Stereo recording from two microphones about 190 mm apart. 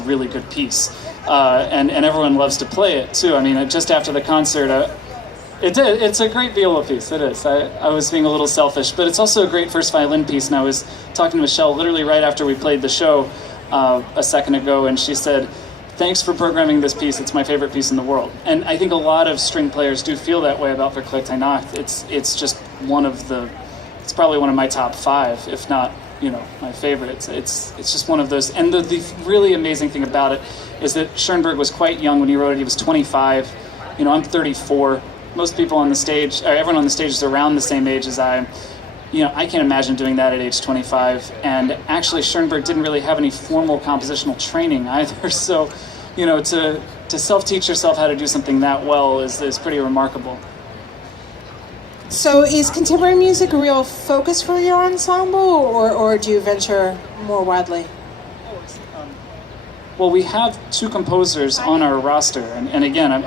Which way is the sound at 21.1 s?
20° left (ahead or behind).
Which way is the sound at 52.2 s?
20° left (ahead or behind).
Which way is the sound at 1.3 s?
25° left (ahead or behind).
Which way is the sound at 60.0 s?
25° left (ahead or behind).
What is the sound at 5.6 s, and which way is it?
A man's voice, 20° left (ahead or behind).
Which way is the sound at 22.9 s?
25° left (ahead or behind).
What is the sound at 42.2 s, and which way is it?
Speech, 20° left (ahead or behind).